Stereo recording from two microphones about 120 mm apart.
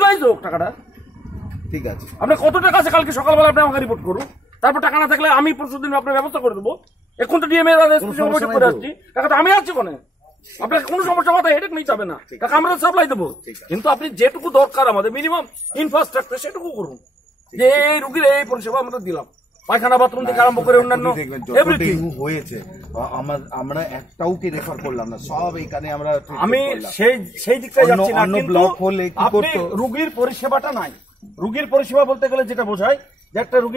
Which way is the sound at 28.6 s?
15° left (ahead or behind).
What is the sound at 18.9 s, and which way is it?
A man's voice, 35° left (ahead or behind).